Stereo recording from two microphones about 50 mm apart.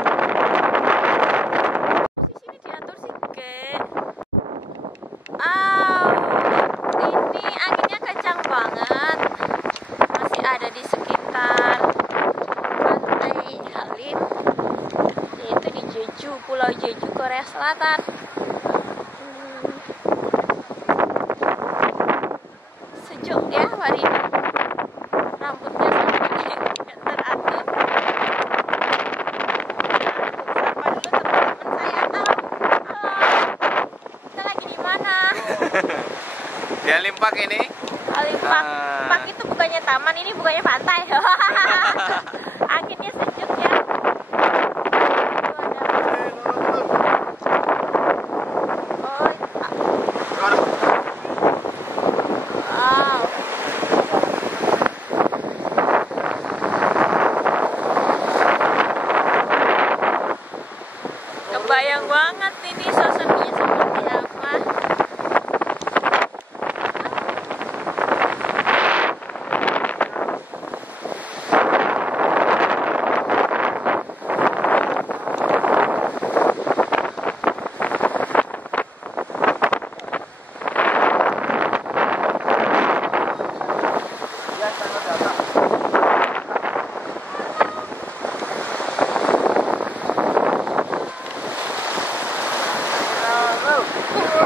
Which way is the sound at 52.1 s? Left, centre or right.
Left.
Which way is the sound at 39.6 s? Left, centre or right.
Left.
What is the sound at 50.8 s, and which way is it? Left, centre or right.
Wind noise, left.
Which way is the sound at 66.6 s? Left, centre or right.
Right.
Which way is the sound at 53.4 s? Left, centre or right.
Right.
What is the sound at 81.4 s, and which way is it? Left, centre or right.
Wind noise, right.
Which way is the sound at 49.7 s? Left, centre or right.
Left.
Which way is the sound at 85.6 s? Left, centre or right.
Left.